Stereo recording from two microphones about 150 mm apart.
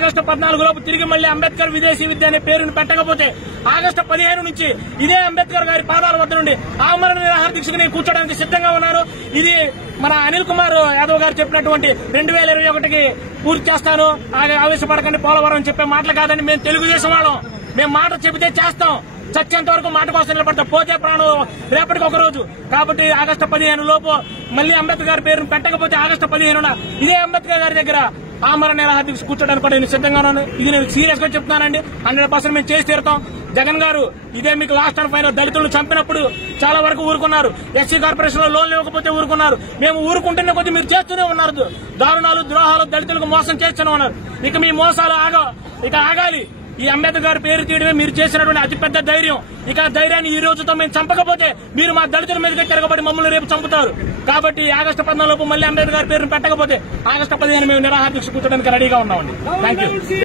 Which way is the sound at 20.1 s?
35° right (ahead or behind).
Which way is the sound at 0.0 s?
35° right (ahead or behind).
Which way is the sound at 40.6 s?
35° right (ahead or behind).